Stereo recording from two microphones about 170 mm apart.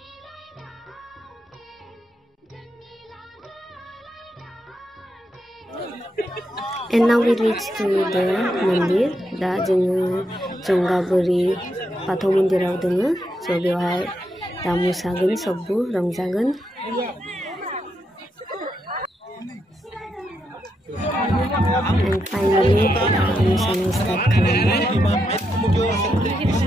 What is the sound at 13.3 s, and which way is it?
Speech, centre (ahead or behind).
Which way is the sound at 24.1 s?
70° left (ahead or behind).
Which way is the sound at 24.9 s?
40° left (ahead or behind).